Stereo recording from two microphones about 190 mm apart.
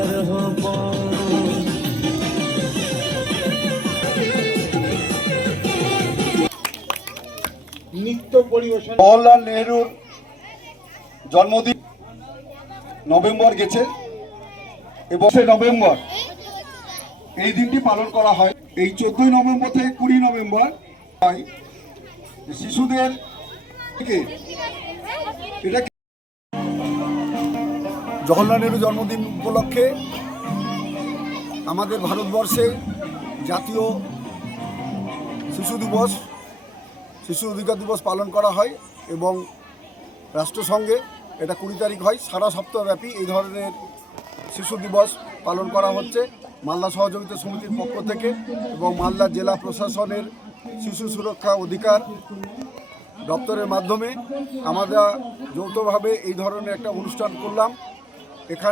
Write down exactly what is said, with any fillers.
নৃত্য পরিবেশন জওহরলাল নেহরুর জন্মদিন নভেম্বর গেছে এবং নভেম্বর এই দিনটি পালন করা হয়। এই চোদ্দই নভেম্বর থেকে কুড়ি নভেম্বর শিশুদের এটা জওহরলাল নেহরু জন্মদিন উপলক্ষে আমাদের ভারতবর্ষে জাতীয় শিশু দিবস শিশু অধিকার দিবস পালন করা হয় এবং রাষ্ট্রসংঘে এটা কুড়ি তারিখ হয়। সারা সপ্তাহব্যাপী এই ধরনের শিশু দিবস পালন করা হচ্ছে মালদা সহযোগিতা সমিতির পক্ষ থেকে এবং মালদা জেলা প্রশাসনের শিশু সুরক্ষা অধিকার দপ্তরের মাধ্যমে আমরা যৌথভাবে এই ধরনের একটা অনুষ্ঠান করলাম। এখানে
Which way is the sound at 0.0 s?
15° right (ahead or behind).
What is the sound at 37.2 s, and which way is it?
Speech, 15° left (ahead or behind).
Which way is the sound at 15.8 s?
35° left (ahead or behind).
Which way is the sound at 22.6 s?
10° right (ahead or behind).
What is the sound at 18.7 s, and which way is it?
Speech, 50° right (ahead or behind).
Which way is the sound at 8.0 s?
20° right (ahead or behind).